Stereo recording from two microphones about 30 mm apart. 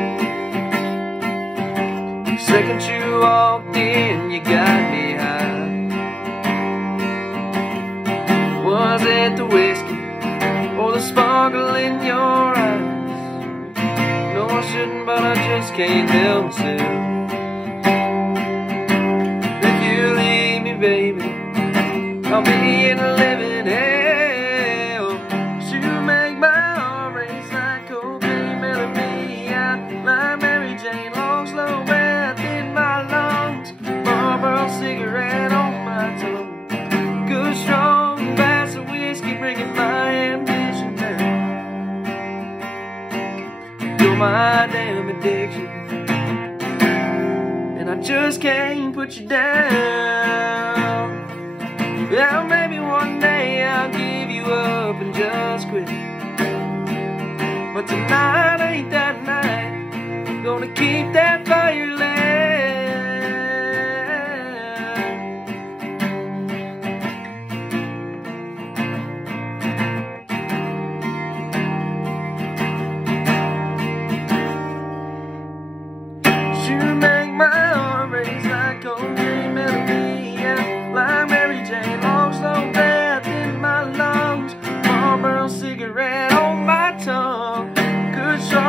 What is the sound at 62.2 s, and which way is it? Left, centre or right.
Music, left.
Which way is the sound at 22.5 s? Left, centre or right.
Left.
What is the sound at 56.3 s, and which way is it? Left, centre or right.
Music, left.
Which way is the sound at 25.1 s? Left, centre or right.
Left.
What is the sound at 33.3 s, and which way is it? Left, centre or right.
Music, left.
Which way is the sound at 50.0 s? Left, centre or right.
Left.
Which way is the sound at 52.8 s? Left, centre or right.
Left.